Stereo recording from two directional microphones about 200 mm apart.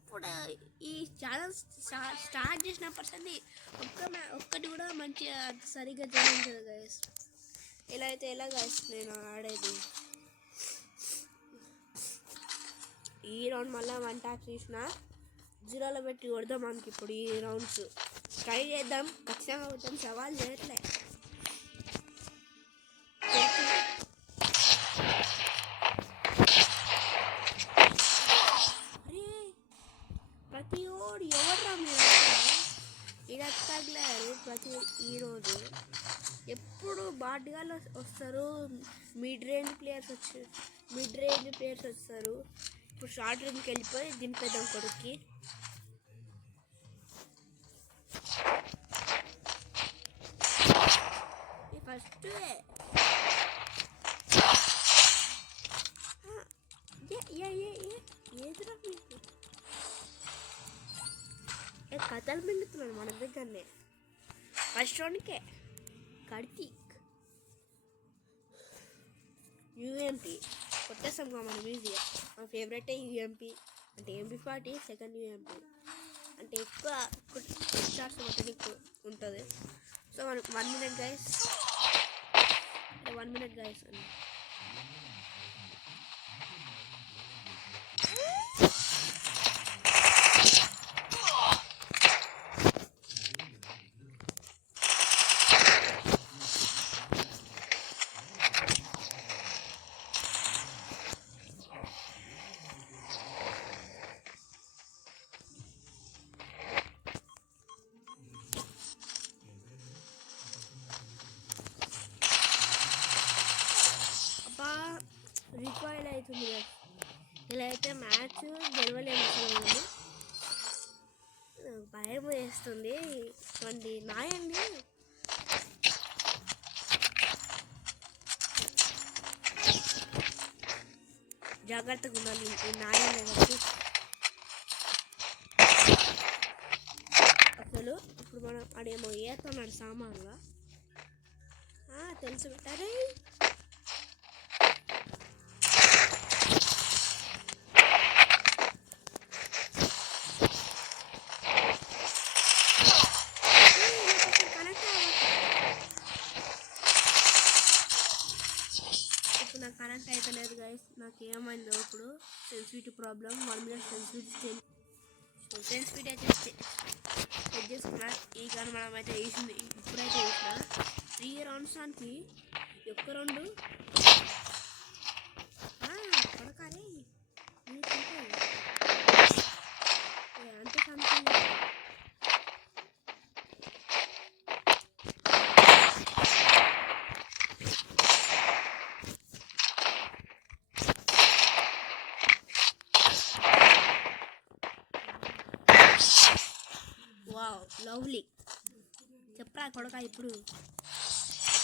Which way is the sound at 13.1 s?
10° right (ahead or behind).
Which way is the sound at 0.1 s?
10° left (ahead or behind).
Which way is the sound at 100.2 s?
45° left (ahead or behind).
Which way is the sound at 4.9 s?
Centre (ahead or behind).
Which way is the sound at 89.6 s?
40° left (ahead or behind).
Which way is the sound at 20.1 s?
10° right (ahead or behind).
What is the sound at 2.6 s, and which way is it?
Speech, centre (ahead or behind).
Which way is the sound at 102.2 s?
50° left (ahead or behind).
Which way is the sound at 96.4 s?
40° left (ahead or behind).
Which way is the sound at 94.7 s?
40° left (ahead or behind).